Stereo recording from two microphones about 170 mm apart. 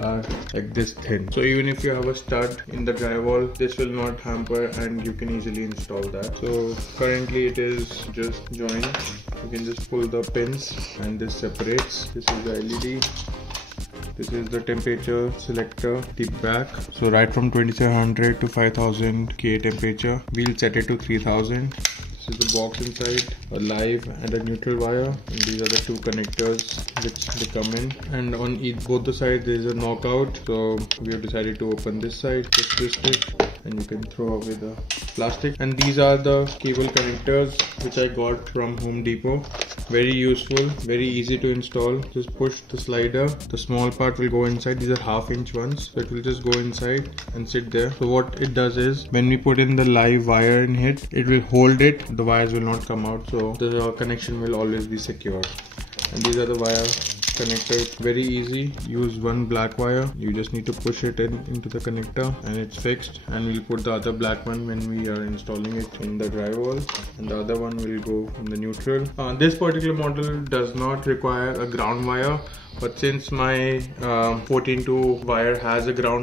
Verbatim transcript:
are like this thin. So even if you have a stud in the drywall, this will not hamper and you can easily install that. So currently it is just joined. You can just pull the pins and this separates. This is the L E D. This is the temperature selector, the back. So right from twenty-seven hundred to five thousand K temperature, we'll set it to three thousand. This is the box inside, a live and a neutral wire, and these are the two connectors which they come in. And on each both the sides there is a knockout, so we have decided to open this side, just twist it, and you can throw away the plastic. And these are the cable connectors which I got from Home Depot. Very useful, very easy to install. Just push the slider, the small part will go inside. These are half inch ones, so it will just go inside and sit there. So what it does is, when we put in the live wire in it, it will hold it, the wires will not come out, so the connection will always be secure. And these are the wire connectors, very easy. Use one black wire, you just need to push it in into the connector and it's fixed. And we'll put the other black one when we are installing it in the drywall, and the other one will go in the neutral. Uh, this particular model does not require a ground wire, but since my uh, fourteen two wire has a ground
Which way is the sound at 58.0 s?
30° left (ahead or behind).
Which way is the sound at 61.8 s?
40° left (ahead or behind).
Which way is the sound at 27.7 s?
30° left (ahead or behind).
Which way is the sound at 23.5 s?
35° left (ahead or behind).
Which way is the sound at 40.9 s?
40° left (ahead or behind).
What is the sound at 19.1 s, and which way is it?
Speech, 65° left (ahead or behind).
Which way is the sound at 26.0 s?
15° left (ahead or behind).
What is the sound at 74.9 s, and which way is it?
Speech, 30° left (ahead or behind).